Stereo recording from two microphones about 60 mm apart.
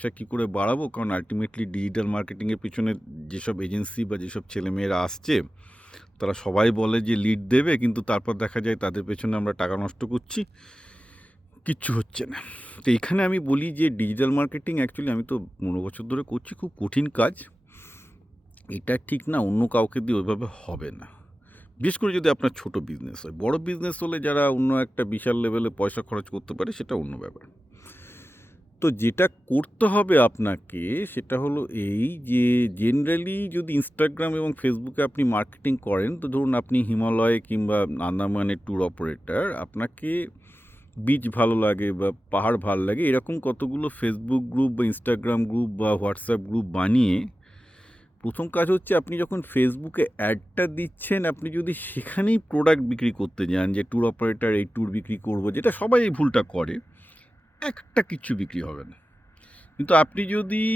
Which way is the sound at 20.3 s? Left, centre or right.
Centre.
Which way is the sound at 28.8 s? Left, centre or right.
Left.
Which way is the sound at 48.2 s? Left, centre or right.
Left.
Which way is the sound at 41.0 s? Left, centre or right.
Left.